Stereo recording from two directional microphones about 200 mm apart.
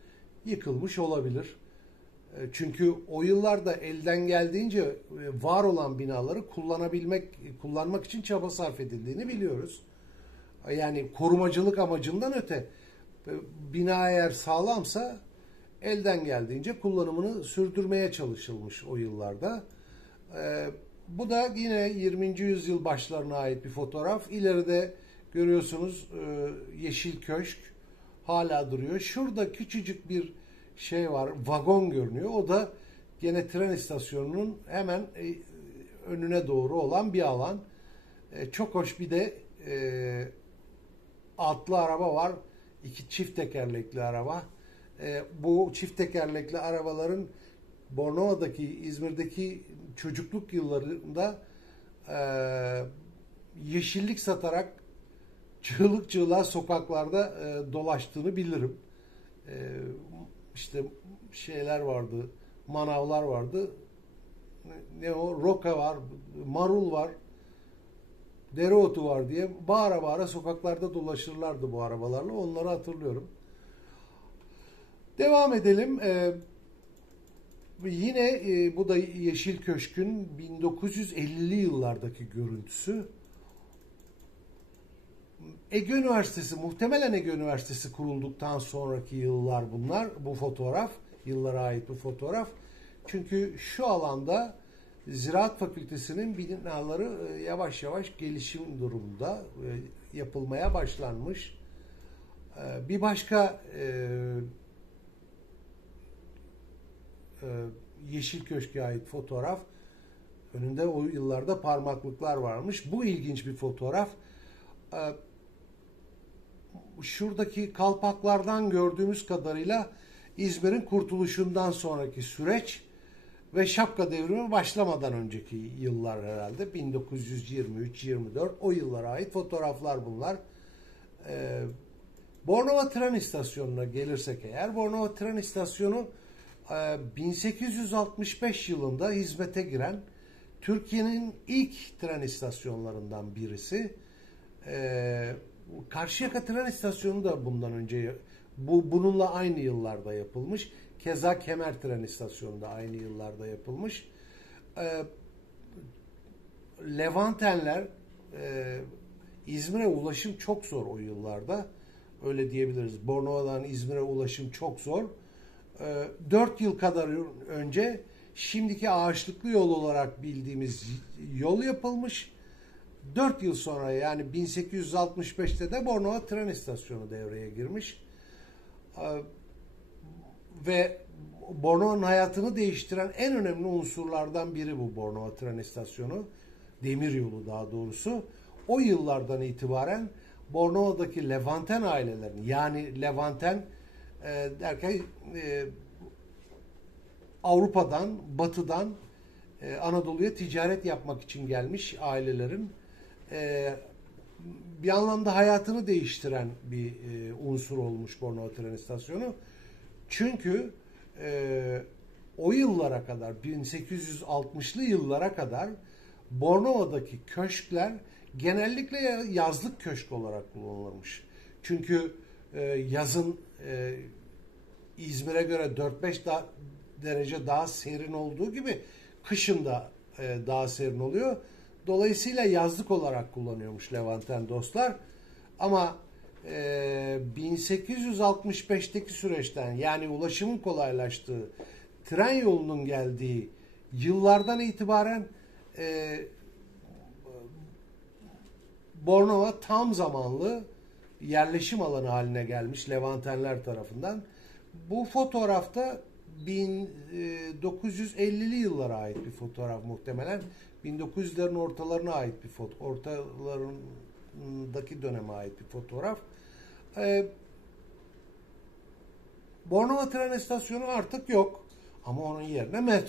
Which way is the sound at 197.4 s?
5° left (ahead or behind).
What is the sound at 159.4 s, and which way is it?
A man's voice, 10° left (ahead or behind).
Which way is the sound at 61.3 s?
10° left (ahead or behind).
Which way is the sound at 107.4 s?
5° left (ahead or behind).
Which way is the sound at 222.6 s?
5° left (ahead or behind).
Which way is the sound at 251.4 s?
5° left (ahead or behind).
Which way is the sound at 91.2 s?
10° left (ahead or behind).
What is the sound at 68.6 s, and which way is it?
Speech, 10° left (ahead or behind).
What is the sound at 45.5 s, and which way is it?
A man's voice, 15° left (ahead or behind).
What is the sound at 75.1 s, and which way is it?
Speech, 10° left (ahead or behind).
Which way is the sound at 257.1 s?
Centre (ahead or behind).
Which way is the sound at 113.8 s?
5° left (ahead or behind).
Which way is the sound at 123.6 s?
5° left (ahead or behind).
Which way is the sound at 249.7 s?
20° left (ahead or behind).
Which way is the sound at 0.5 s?
10° left (ahead or behind).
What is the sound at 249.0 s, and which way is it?
Speech, 5° left (ahead or behind).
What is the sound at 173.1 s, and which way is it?
A man's voice, 5° left (ahead or behind).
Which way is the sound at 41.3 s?
10° left (ahead or behind).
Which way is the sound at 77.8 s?
10° left (ahead or behind).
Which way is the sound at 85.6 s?
5° left (ahead or behind).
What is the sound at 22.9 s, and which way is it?
Speech, 10° left (ahead or behind).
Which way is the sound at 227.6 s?
5° left (ahead or behind).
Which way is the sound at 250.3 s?
5° left (ahead or behind).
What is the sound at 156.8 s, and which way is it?
A man's voice, 10° left (ahead or behind).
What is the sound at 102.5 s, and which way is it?
Speech, 10° left (ahead or behind).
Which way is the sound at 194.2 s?
5° left (ahead or behind).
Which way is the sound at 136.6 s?
10° left (ahead or behind).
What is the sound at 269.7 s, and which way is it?
A man's voice, 10° left (ahead or behind).